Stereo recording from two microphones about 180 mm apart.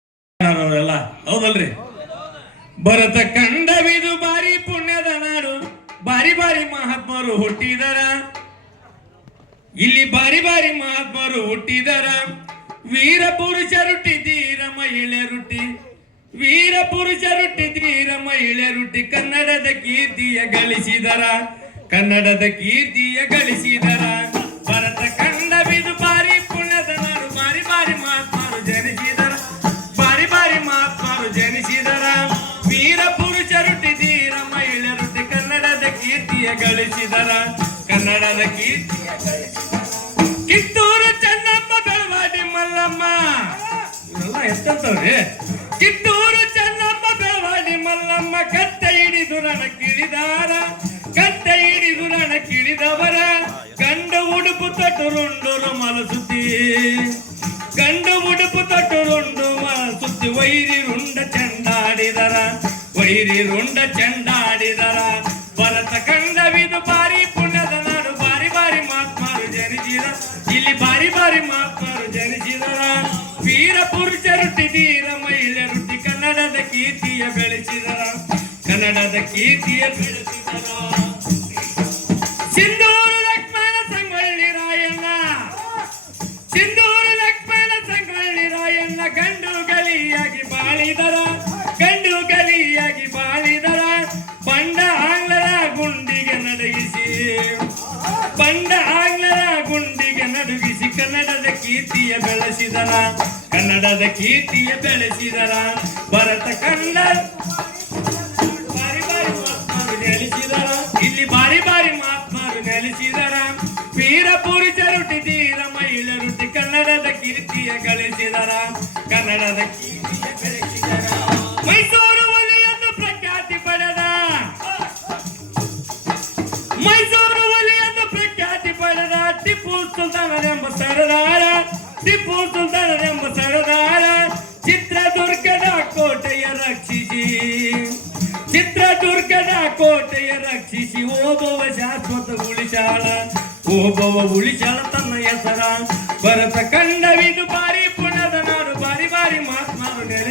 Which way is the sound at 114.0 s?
60° right (ahead or behind).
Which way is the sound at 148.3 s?
60° right (ahead or behind).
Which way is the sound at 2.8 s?
55° right (ahead or behind).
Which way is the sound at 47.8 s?
60° right (ahead or behind).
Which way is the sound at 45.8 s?
60° right (ahead or behind).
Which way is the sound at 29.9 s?
65° right (ahead or behind).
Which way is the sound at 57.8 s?
60° right (ahead or behind).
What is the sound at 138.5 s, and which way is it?
Music, 60° right (ahead or behind).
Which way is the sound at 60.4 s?
60° right (ahead or behind).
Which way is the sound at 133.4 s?
60° right (ahead or behind).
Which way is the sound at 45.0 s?
60° right (ahead or behind).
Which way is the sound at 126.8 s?
60° right (ahead or behind).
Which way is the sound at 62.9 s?
60° right (ahead or behind).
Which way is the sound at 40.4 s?
60° right (ahead or behind).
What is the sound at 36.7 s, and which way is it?
A man's voice, 60° right (ahead or behind).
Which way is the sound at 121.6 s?
60° right (ahead or behind).